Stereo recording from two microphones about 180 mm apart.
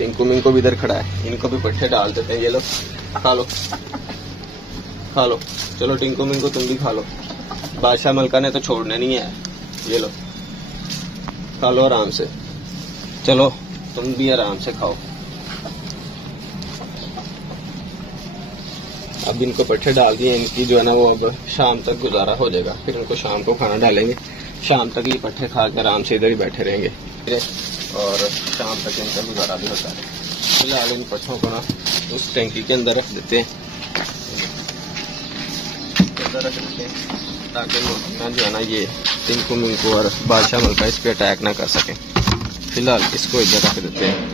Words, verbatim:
इनको इनको भी इधर खड़ा है, इनको भी पट्टे डाल देते हैं। ये लो खा लो खा लो, चलो टिंकू मिंकू तुम भी खा लो। बादशाह मलका ने तो छोड़ना नहीं है, ये लो खा लो आराम से। चलो तुम भी आराम से खाओ। अब इनको पट्टे डाल दिए, इनकी जो है ना वो अब शाम तक गुजारा हो जाएगा, फिर इनको शाम को खाना डालेंगे। शाम तक ये पट्टे खा के आराम से इधर ही बैठे रहेंगे और शाम तक इनका गुजारा भी होता है। फिलहाल इन पट्टों को ना उस टैंकी के अंदर रख देते हैं, अंदर रख देते हैं ताकि ना जो है ना ये टिंकू मिंकू और बादशाह मलका इस पे अटैक ना कर सकें। फिलहाल इसको इधर रख देते हैं।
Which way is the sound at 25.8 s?
40° right (ahead or behind).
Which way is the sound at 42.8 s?
Centre (ahead or behind).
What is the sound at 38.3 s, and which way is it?
Speech, centre (ahead or behind).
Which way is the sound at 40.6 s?
5° left (ahead or behind).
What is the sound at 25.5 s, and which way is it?
Speech, 25° right (ahead or behind).